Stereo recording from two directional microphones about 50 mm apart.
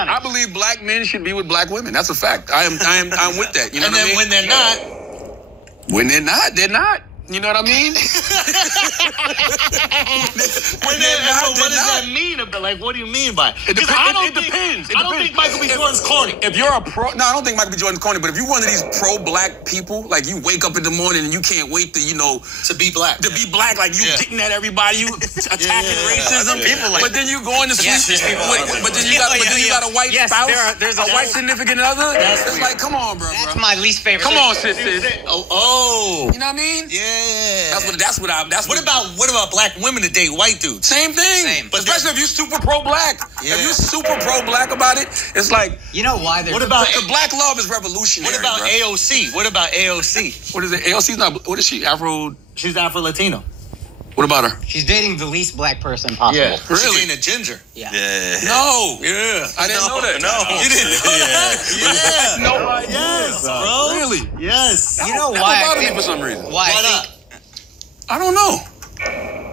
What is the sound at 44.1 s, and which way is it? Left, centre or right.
A man's voice, right.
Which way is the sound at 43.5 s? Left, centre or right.
Right.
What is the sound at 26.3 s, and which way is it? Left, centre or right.
Speech, centre.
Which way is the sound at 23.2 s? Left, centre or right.
Right.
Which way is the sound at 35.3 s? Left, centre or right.
Right.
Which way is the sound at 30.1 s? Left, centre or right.
Right.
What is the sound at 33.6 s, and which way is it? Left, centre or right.
A man's voice, centre.